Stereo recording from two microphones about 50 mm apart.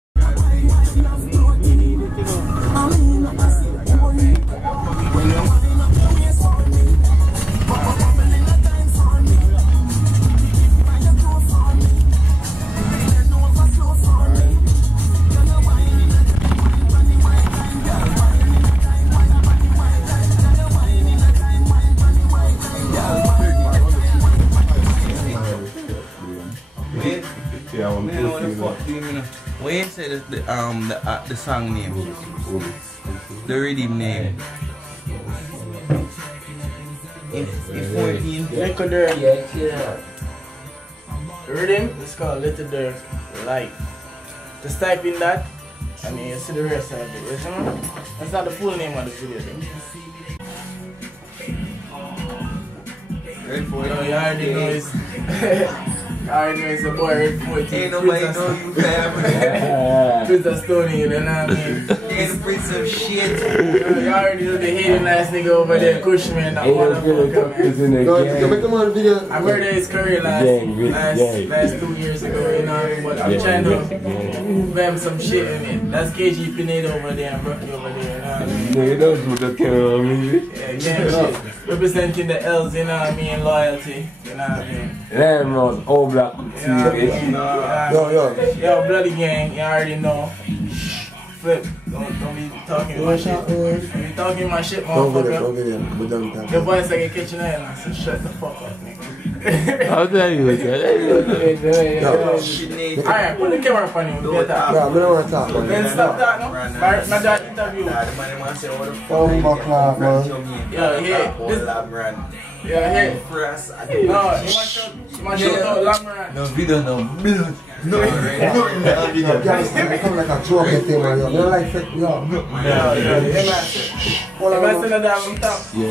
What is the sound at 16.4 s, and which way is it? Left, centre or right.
Music, centre.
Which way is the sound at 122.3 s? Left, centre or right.
Centre.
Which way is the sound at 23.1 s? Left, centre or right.
Left.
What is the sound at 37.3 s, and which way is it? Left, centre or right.
Speech, centre.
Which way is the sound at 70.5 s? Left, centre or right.
Left.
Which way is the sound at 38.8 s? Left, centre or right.
Centre.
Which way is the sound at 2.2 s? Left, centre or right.
Right.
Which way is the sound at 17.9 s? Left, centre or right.
Right.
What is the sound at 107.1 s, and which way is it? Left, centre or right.
A man's voice, centre.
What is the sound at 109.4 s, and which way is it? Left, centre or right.
Speech, right.